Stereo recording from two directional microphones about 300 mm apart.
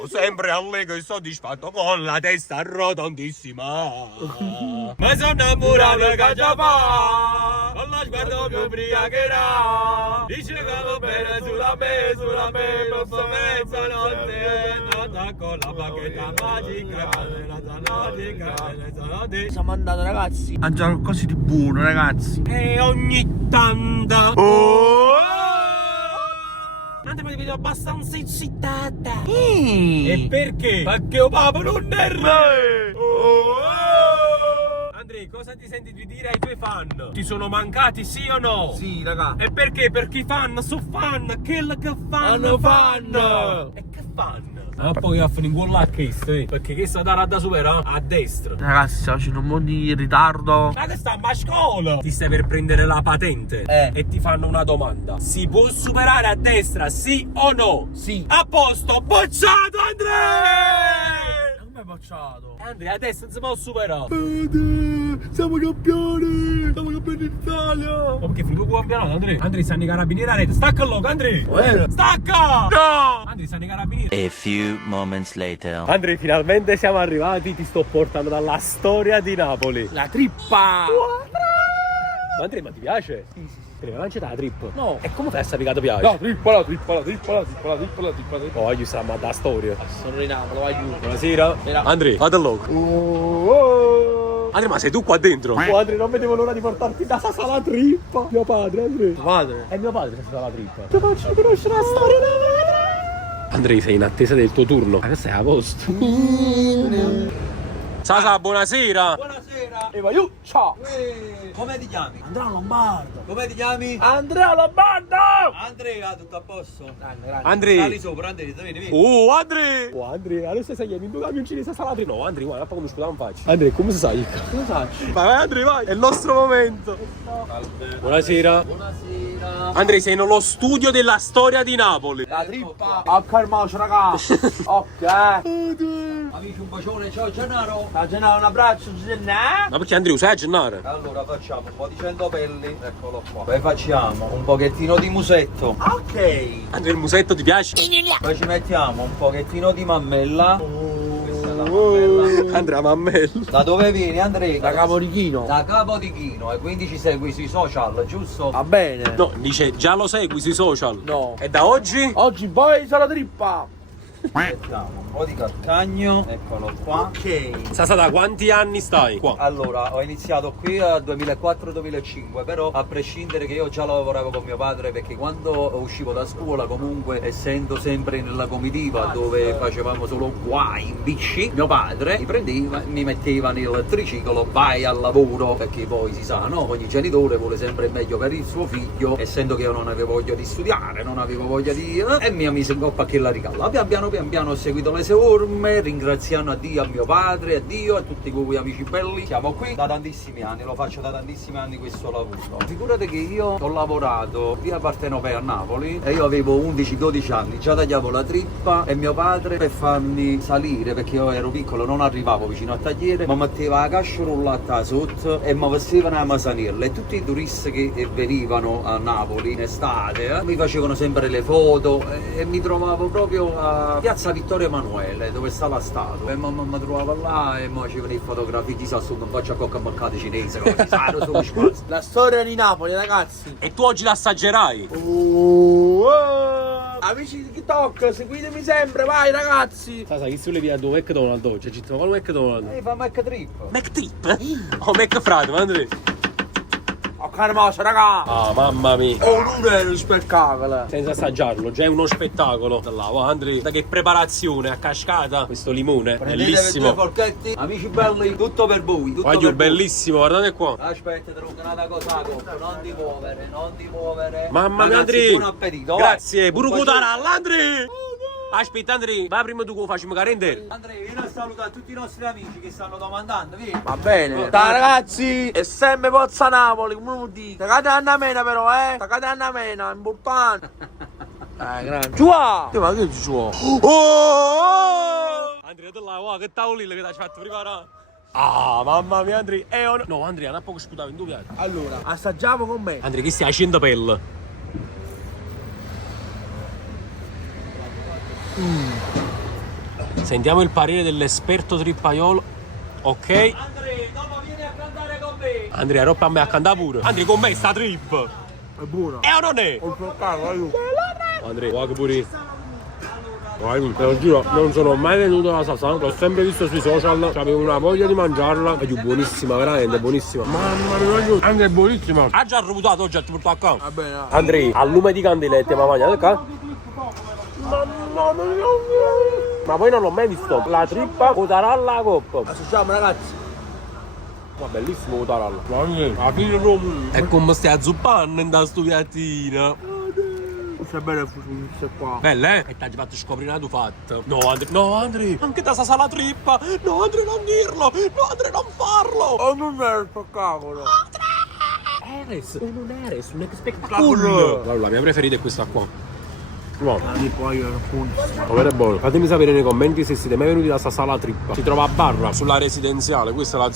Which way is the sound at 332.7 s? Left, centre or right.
Left.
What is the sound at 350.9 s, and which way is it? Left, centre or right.
Chicken, right.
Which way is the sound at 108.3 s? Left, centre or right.
Centre.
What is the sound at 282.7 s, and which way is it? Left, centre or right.
A man's voice, centre.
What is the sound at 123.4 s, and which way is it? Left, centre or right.
Speech, right.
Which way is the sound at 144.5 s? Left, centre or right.
Centre.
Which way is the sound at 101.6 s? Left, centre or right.
Right.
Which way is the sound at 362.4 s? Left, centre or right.
Right.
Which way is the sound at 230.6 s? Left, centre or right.
Right.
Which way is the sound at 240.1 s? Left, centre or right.
Right.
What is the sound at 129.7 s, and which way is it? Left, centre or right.
Speech, centre.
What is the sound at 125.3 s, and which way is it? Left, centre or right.
Speech, right.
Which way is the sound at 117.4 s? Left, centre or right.
Right.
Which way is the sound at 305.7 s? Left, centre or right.
Right.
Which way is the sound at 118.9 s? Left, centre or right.
Right.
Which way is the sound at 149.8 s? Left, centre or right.
Centre.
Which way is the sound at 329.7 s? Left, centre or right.
Centre.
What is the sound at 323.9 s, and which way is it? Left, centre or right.
Speech, centre.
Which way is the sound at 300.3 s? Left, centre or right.
Right.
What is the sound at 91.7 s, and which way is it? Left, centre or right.
Speech, centre.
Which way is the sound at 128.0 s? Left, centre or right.
Right.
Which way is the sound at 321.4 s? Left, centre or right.
Right.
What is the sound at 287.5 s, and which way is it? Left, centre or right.
Speech, centre.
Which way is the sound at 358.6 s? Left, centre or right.
Centre.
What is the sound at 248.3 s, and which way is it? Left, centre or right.
Speech, centre.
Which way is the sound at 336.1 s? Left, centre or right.
Right.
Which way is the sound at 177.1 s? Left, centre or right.
Centre.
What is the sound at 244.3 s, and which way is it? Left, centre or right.
Speech, centre.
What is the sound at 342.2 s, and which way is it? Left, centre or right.
Speech, right.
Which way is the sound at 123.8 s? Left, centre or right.
Centre.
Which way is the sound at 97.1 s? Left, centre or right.
Centre.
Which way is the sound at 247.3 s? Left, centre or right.
Centre.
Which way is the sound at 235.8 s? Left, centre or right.
Centre.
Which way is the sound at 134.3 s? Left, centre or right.
Right.